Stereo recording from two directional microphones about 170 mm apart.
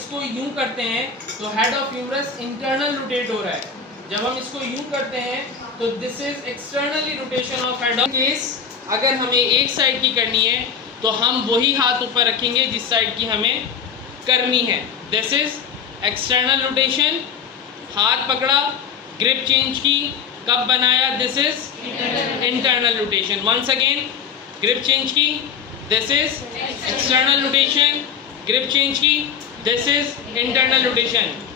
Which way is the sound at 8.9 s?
25° right (ahead or behind).